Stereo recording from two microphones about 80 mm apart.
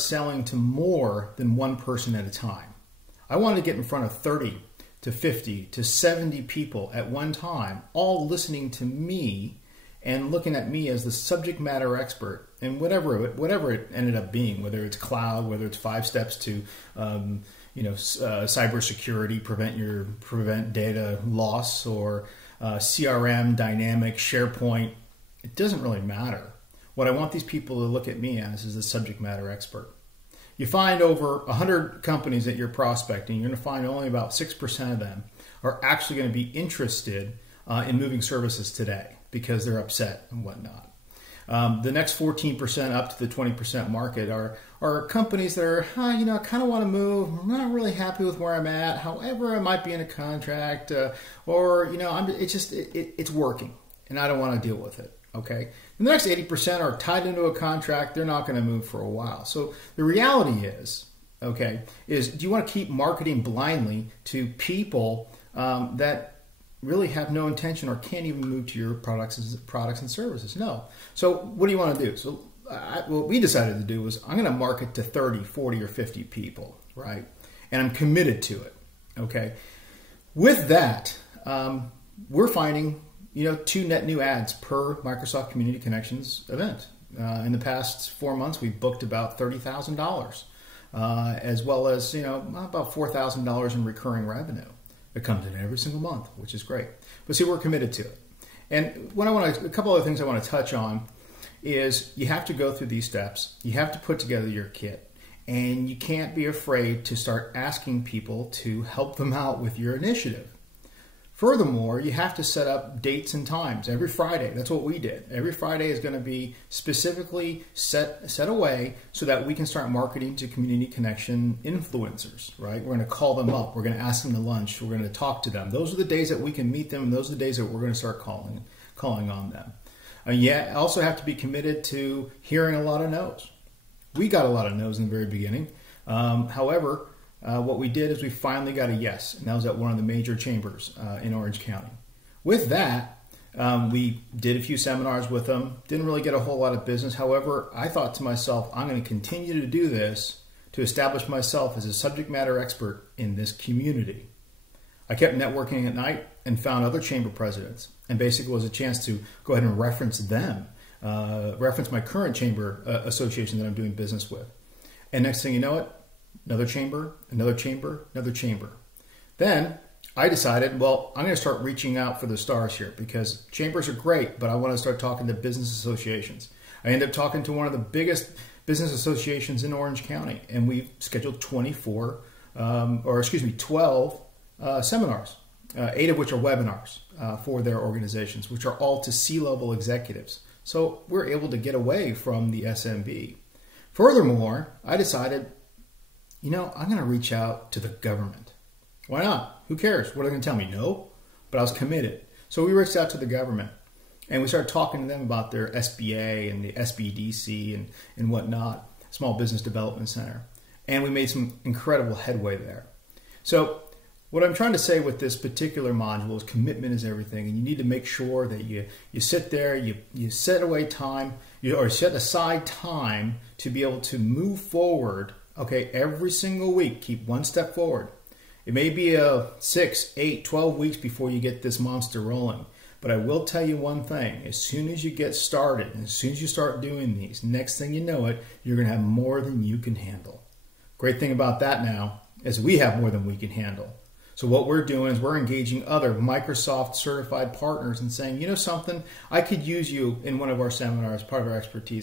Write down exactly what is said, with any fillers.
selling to more than one person at a time. I wanted to get in front of thirty to fifty to seventy people at one time, all listening to me and looking at me as the subject matter expert and whatever it, whatever it ended up being, whether it's cloud, whether it's five steps to um, you know uh, cybersecurity, prevent your prevent data loss, or uh, C R M, Dynamic, SharePoint. It doesn't really matter. What I want these people to look at me as is the subject matter expert. You find over one hundred companies that you're prospecting, you're going to find only about six percent of them are actually going to be interested uh, in moving services today because they're upset and whatnot. Um, the next fourteen percent up to the twenty percent market are, are companies that are, huh, you know, I kind of want to move. I'm not really happy with where I'm at. However, I might be in a contract uh, or, you know, I'm, it's just, it, it, it's working and I don't want to deal with it. Okay. And the next eighty percent are tied into a contract. They're not going to move for a while. So the reality is, okay, is do you want to keep marketing blindly to people um, that really have no intention or can't even move to your products and, products and services? No. So what do you want to do? So I, what we decided to do was I'm going to market to thirty, forty, or fifty people, right? And I'm committed to it. Okay. With that, um, we're finding you know, two net new ads per Microsoft Community Connections event. Uh, in the past four months, we've booked about thirty thousand dollars, uh, as well as, you know, about four thousand dollars in recurring revenue that comes in every single month, which is great. But see, we're committed to it. And what I want to, a couple other things I want to touch on is you have to go through these steps. You have to put together your kit. And you can't be afraid to start asking people to help them out with your initiative. Furthermore, you have to set up dates and times every Friday. That's what we did. Every Friday is going to be specifically set set away so that we can start marketing to community connection influencers, right? We're going to call them up. We're going to ask them to lunch. We're going to talk to them. Those are the days that we can meet them, and those are the days that we're going to start calling, calling on them. Uh, yeah, also have to be committed to hearing a lot of no's. We got a lot of no's in the very beginning. Um, however, Uh, what we did is we finally got a yes, and that was at one of the major chambers uh, in Orange County. With that, um, we did a few seminars with them, didn't really get a whole lot of business. However, I thought to myself, I'm going to continue to do this to establish myself as a subject matter expert in this community. I kept networking at night and found other chamber presidents, and basically it was a chance to go ahead and reference them, uh, reference my current chamber uh, association that I'm doing business with. And next thing you know it, another chamber, another chamber, another chamber. Then I decided, well, I'm going to start reaching out for the stars here because chambers are great, but I want to start talking to business associations. I ended up talking to one of the biggest business associations in Orange County, and we scheduled twenty-four, um, or excuse me, twelve uh, seminars, uh, eight of which are webinars uh, for their organizations, which are all to C-level executives. So we're able to get away from the S M B. Furthermore, I decided, you know, I'm going to reach out to the government. Why not? Who cares? What are they going to tell me? No. But I was committed. So we reached out to the government and we started talking to them about their S B A and the S B D C and, and whatnot, Small Business Development Center. And we made some incredible headway there. So what I'm trying to say with this particular module is commitment is everything. And you need to make sure that you, you sit there, you, you set away time, you, or set aside time to be able to move forward. Okay, every single week, keep one step forward. It may be a six, eight, twelve weeks before you get this monster rolling. But I will tell you one thing. As soon as you get started, and as soon as you start doing these, next thing you know it, you're going to have more than you can handle. Great thing about that now is we have more than we can handle. So what we're doing is we're engaging other Microsoft certified partners and saying, you know something, I could use you in one of our seminars, part of our expertise.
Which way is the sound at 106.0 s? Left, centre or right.
Left.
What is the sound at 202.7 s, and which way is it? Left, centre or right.
Speech, left.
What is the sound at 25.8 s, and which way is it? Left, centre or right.
Speech, left.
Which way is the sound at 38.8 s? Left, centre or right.
Left.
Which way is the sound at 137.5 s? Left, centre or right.
Left.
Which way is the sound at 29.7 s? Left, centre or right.
Left.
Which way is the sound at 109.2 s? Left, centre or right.
Left.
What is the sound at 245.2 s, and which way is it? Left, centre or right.
Speech, left.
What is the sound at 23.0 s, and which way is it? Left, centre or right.
Speech, left.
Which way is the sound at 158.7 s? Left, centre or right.
Left.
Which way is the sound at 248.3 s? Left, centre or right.
Left.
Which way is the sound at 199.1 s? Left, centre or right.
Left.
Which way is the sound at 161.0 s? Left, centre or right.
Left.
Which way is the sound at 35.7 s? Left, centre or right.
Left.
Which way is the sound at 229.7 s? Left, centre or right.
Left.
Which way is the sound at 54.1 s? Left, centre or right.
Left.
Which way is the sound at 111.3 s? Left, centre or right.
Left.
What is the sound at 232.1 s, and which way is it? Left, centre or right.
Speech, left.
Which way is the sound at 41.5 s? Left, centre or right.
Left.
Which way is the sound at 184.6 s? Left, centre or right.
Left.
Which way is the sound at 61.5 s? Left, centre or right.
Left.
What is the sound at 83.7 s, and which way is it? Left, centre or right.
Speech, left.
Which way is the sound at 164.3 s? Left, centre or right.
Centre.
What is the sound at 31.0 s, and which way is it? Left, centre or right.
Speech, left.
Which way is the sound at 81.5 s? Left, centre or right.
Left.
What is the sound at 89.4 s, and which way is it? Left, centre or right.
Speech, left.